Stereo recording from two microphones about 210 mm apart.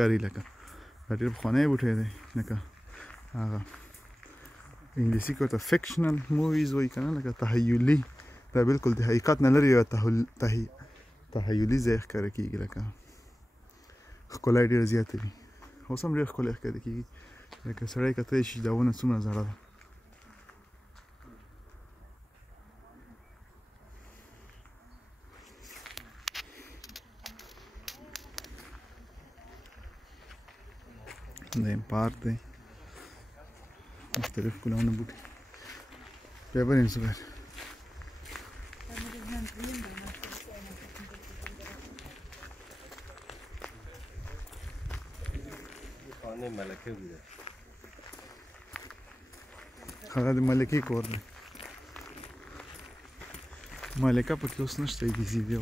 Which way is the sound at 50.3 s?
15° left (ahead or behind).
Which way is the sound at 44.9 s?
5° left (ahead or behind).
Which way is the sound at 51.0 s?
30° left (ahead or behind).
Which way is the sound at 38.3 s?
Centre (ahead or behind).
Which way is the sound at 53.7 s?
Centre (ahead or behind).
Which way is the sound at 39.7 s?
Centre (ahead or behind).